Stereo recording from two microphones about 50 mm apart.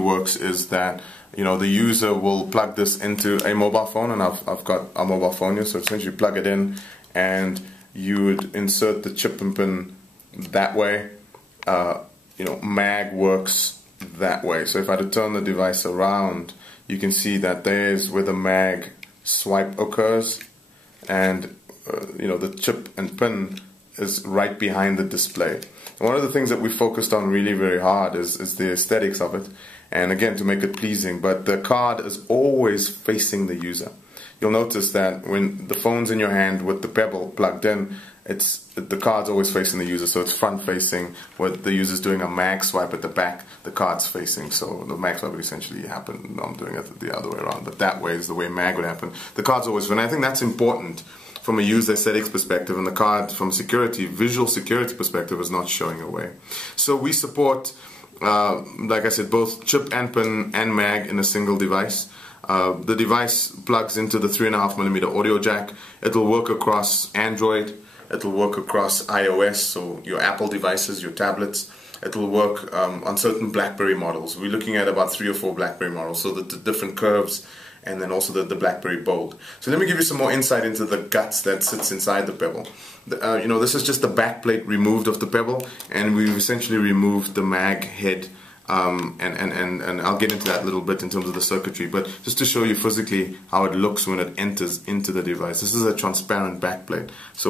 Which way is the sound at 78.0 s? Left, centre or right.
Centre.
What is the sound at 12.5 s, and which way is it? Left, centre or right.
Speech, left.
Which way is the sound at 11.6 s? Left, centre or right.
Left.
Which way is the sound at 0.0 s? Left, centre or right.
Left.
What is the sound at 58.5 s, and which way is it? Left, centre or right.
Speech, centre.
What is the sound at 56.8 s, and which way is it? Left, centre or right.
Speech, centre.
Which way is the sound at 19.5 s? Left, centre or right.
Left.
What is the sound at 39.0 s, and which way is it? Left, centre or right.
Speech, left.